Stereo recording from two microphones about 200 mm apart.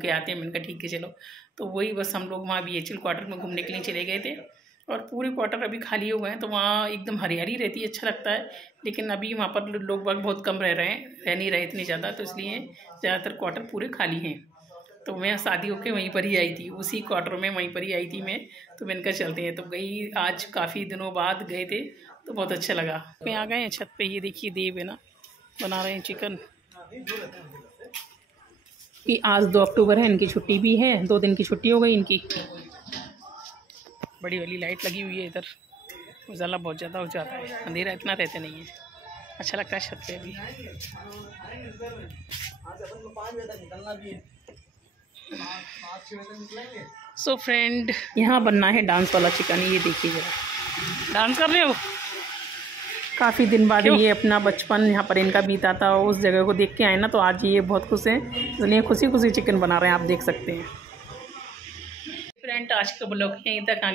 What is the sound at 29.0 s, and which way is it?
Speech, 15° right (ahead or behind).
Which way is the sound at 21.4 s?
5° left (ahead or behind).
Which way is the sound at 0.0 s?
Centre (ahead or behind).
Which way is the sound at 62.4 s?
5° left (ahead or behind).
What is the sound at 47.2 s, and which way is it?
A woman's voice, 5° left (ahead or behind).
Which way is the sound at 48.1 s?
15° right (ahead or behind).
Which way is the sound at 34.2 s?
5° right (ahead or behind).